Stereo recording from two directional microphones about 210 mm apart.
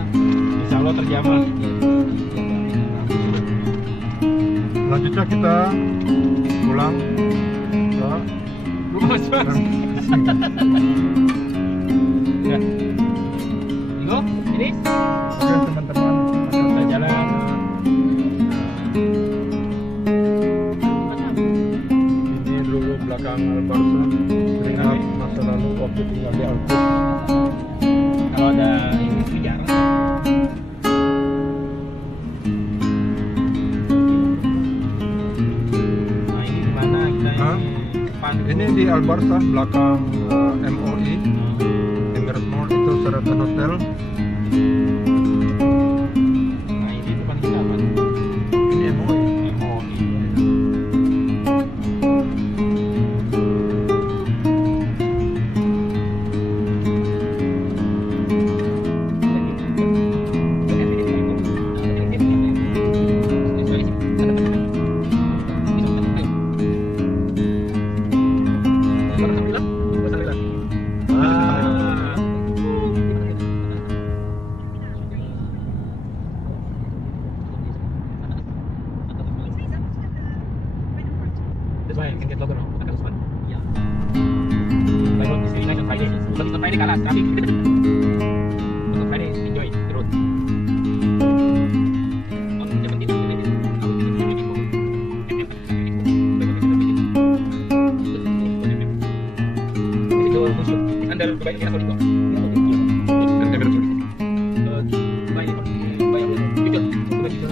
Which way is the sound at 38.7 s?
Centre (ahead or behind).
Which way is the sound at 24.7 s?
20° right (ahead or behind).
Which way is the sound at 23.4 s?
Centre (ahead or behind).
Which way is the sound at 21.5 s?
Centre (ahead or behind).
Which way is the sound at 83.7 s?
Centre (ahead or behind).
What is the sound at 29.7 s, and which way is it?
Guitar, centre (ahead or behind).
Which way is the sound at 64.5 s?
Centre (ahead or behind).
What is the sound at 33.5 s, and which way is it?
Music, centre (ahead or behind).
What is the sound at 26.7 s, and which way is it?
Music, centre (ahead or behind).